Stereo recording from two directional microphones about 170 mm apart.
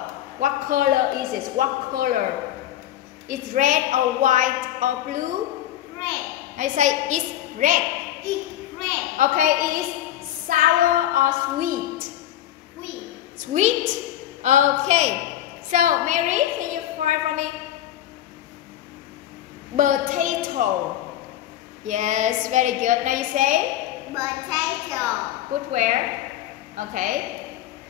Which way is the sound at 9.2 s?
50° right (ahead or behind).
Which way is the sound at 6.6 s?
50° right (ahead or behind).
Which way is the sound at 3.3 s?
50° right (ahead or behind).